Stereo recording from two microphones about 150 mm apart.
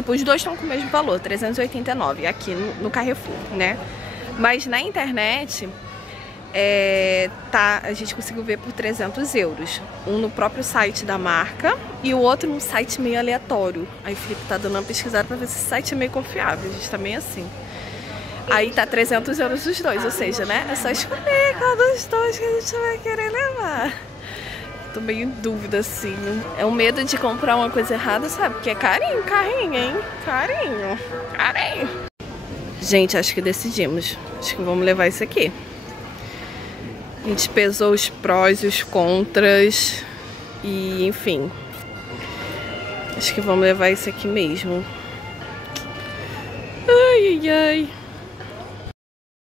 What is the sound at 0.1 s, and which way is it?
A woman's voice, centre (ahead or behind).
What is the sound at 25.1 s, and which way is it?
A woman's voice, centre (ahead or behind).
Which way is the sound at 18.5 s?
Centre (ahead or behind).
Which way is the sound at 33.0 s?
5° right (ahead or behind).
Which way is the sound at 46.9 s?
Centre (ahead or behind).